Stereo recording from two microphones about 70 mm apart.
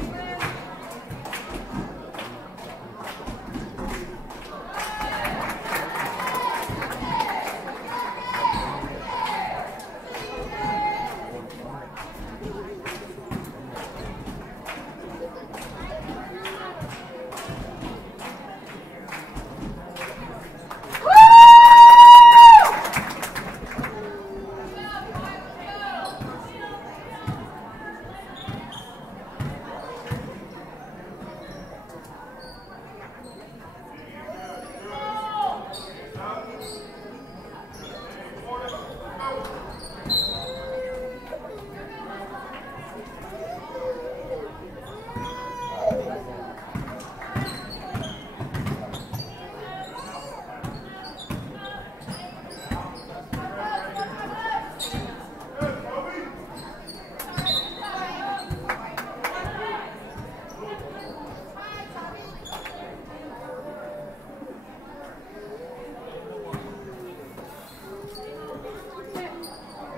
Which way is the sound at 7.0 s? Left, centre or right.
Left.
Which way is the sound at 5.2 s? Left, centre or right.
Centre.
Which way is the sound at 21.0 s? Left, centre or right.
Centre.